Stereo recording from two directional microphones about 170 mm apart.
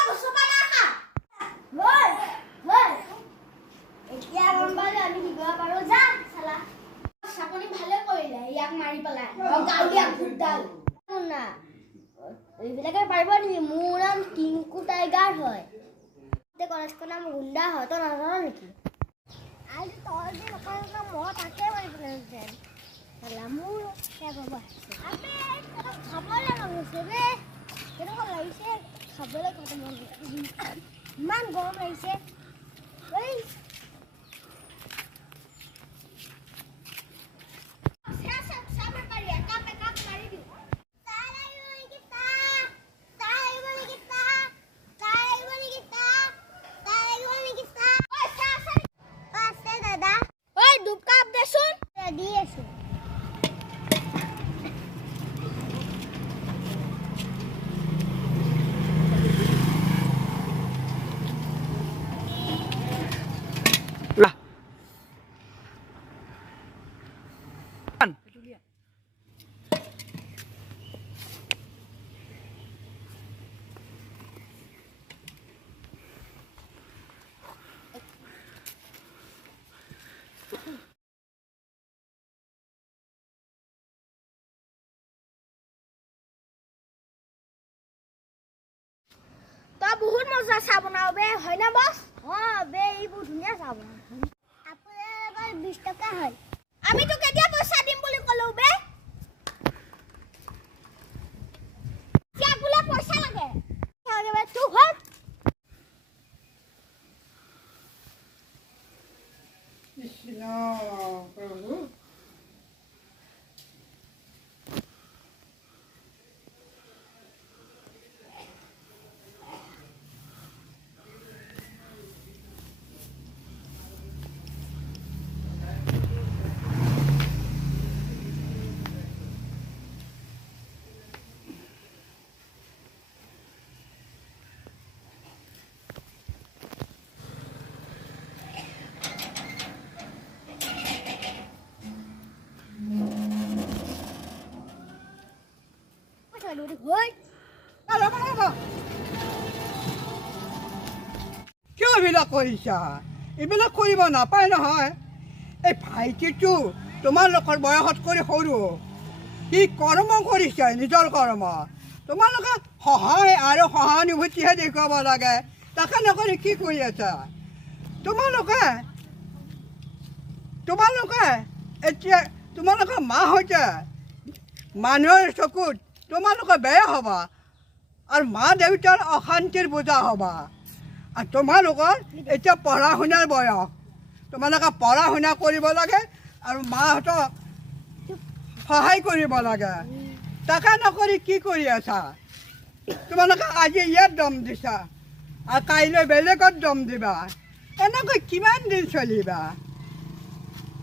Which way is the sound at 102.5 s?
10° left (ahead or behind).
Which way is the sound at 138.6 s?
45° left (ahead or behind).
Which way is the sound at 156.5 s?
Centre (ahead or behind).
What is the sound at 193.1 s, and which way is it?
A man's voice, centre (ahead or behind).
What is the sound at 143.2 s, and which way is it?
Vehicle, 10° right (ahead or behind).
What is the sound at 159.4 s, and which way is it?
Speech, 5° left (ahead or behind).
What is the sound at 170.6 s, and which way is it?
Speech, centre (ahead or behind).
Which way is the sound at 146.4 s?
5° left (ahead or behind).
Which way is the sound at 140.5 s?
45° right (ahead or behind).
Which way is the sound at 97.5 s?
15° left (ahead or behind).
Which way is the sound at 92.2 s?
10° left (ahead or behind).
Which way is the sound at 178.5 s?
Centre (ahead or behind).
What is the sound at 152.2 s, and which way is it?
A man's voice, 10° left (ahead or behind).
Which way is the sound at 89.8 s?
5° left (ahead or behind).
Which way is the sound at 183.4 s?
15° left (ahead or behind).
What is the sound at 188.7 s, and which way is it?
A man's voice, centre (ahead or behind).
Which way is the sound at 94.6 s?
10° left (ahead or behind).